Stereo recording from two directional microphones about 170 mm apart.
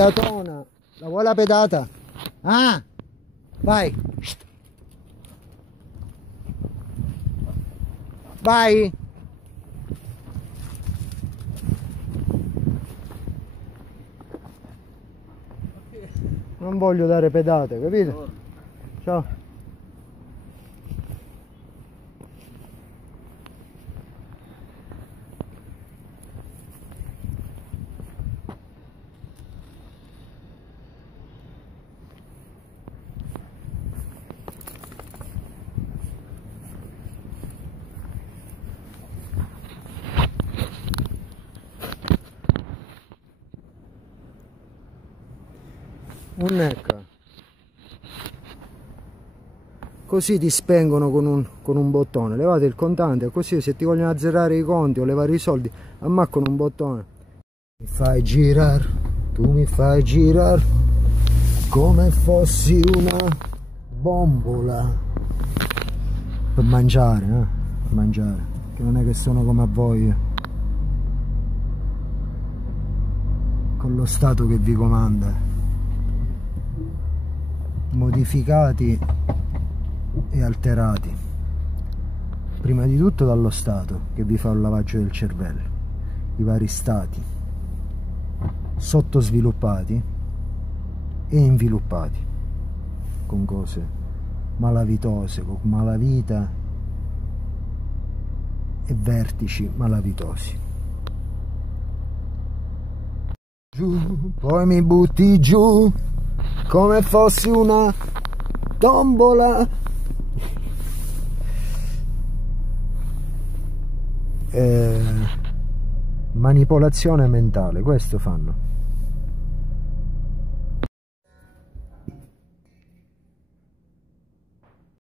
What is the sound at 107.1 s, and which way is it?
Speech, 15° right (ahead or behind).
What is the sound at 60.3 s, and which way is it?
Speech, 20° right (ahead or behind).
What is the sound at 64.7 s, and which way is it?
Speech, 30° right (ahead or behind).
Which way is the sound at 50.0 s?
Centre (ahead or behind).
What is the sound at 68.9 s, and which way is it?
Speech, 20° right (ahead or behind).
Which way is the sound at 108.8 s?
45° right (ahead or behind).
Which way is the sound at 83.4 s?
10° right (ahead or behind).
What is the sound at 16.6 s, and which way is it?
Speech, 15° left (ahead or behind).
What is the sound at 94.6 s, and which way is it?
Speech, 10° right (ahead or behind).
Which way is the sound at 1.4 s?
30° left (ahead or behind).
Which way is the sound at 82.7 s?
5° right (ahead or behind).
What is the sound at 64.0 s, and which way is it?
Speech, 20° right (ahead or behind).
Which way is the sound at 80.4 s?
Centre (ahead or behind).